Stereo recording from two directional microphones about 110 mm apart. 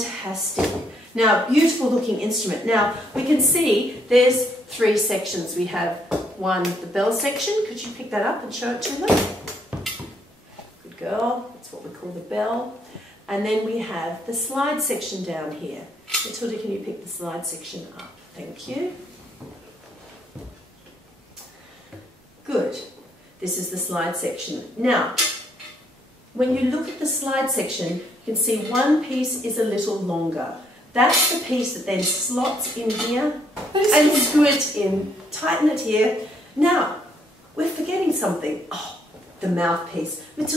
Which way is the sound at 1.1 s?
5° right (ahead or behind).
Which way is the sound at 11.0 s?
10° right (ahead or behind).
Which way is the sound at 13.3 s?
Centre (ahead or behind).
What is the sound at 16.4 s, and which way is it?
Speech, 15° right (ahead or behind).